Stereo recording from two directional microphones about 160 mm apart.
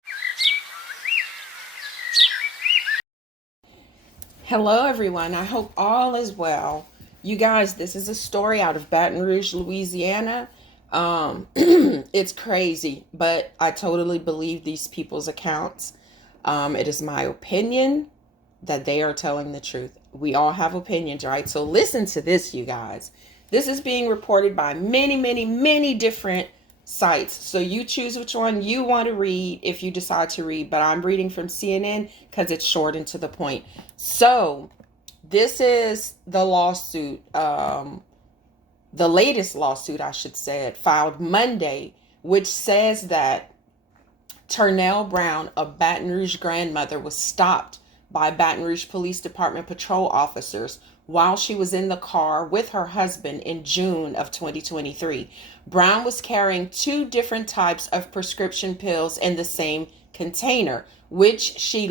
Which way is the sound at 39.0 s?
30° left (ahead or behind).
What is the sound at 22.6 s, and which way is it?
A woman's voice, 30° left (ahead or behind).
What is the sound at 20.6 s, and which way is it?
A woman's voice, 30° left (ahead or behind).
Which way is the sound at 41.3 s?
30° left (ahead or behind).